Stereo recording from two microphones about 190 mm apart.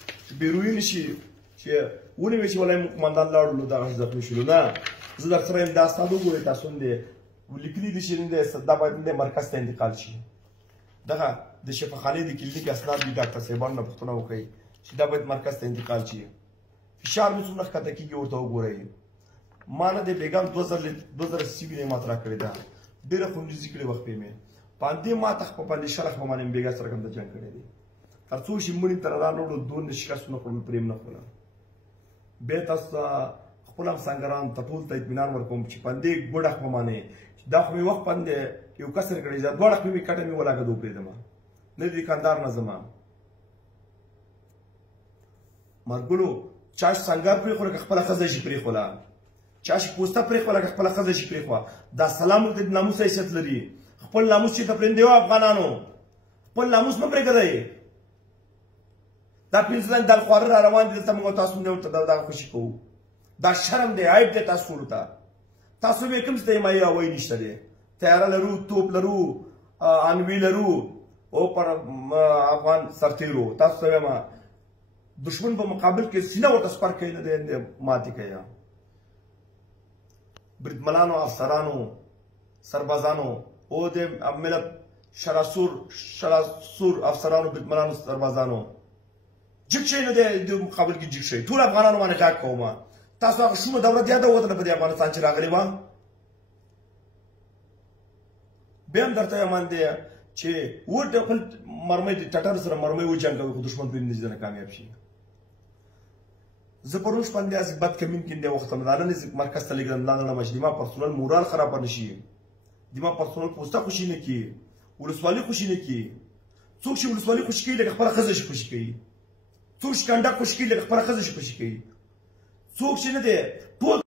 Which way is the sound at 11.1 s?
5° right (ahead or behind).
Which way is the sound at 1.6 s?
15° right (ahead or behind).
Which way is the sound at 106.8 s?
15° right (ahead or behind).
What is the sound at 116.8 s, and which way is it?
A man's voice, 15° right (ahead or behind).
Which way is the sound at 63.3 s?
15° right (ahead or behind).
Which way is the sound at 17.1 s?
5° right (ahead or behind).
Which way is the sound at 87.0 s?
15° right (ahead or behind).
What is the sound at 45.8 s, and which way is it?
A man's voice, 15° right (ahead or behind).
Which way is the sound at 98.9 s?
15° right (ahead or behind).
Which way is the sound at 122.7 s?
15° right (ahead or behind).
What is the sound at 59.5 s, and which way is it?
A man's voice, 15° right (ahead or behind).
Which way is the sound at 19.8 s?
10° right (ahead or behind).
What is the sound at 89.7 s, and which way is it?
A man's voice, 15° right (ahead or behind).